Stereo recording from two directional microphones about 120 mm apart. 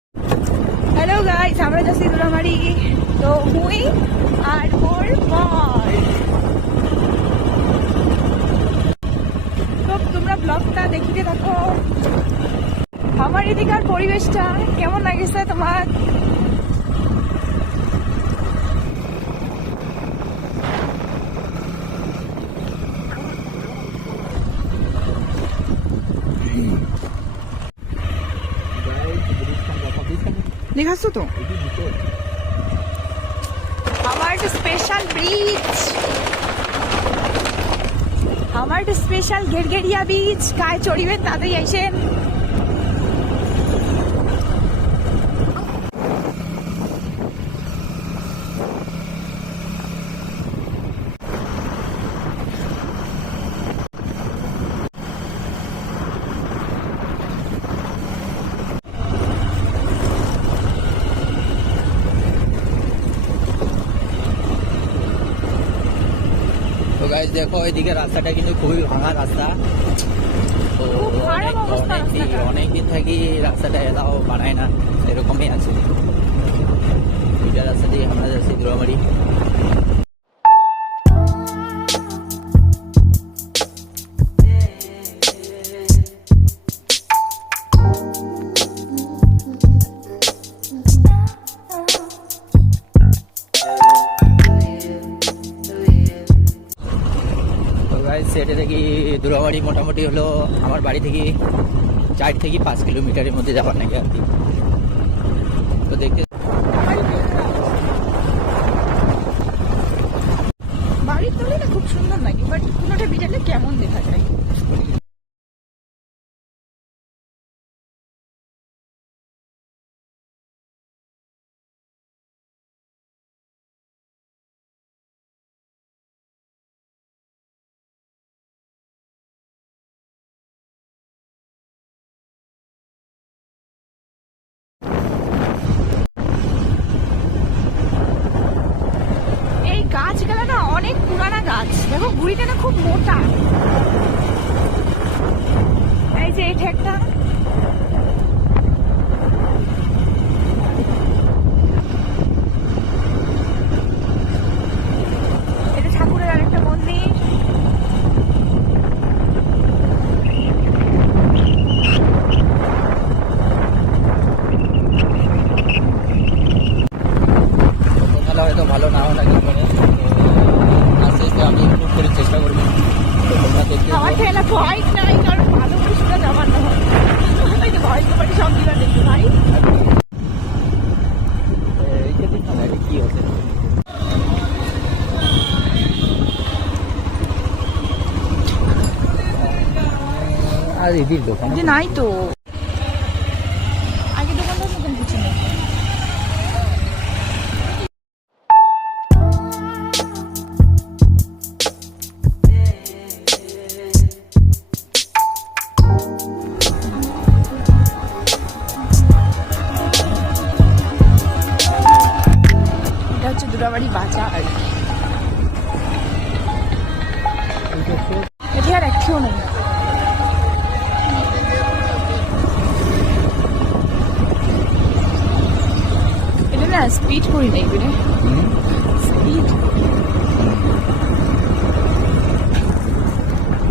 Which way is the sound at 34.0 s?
5° left (ahead or behind).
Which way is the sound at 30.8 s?
25° right (ahead or behind).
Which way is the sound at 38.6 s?
5° left (ahead or behind).